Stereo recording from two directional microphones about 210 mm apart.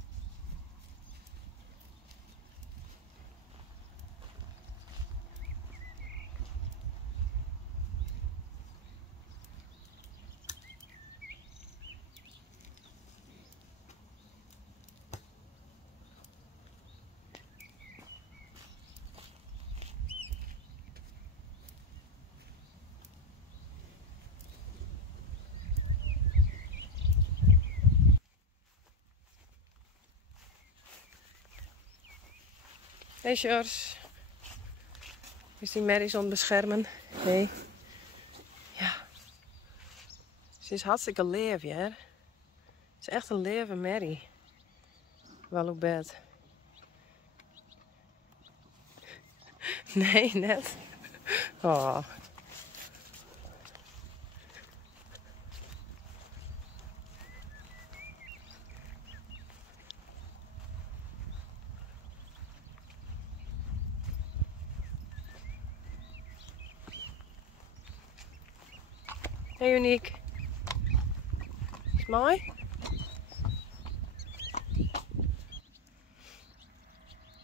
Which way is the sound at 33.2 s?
5° right (ahead or behind).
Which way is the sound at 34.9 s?
Centre (ahead or behind).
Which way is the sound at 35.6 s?
10° right (ahead or behind).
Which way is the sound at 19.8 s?
30° right (ahead or behind).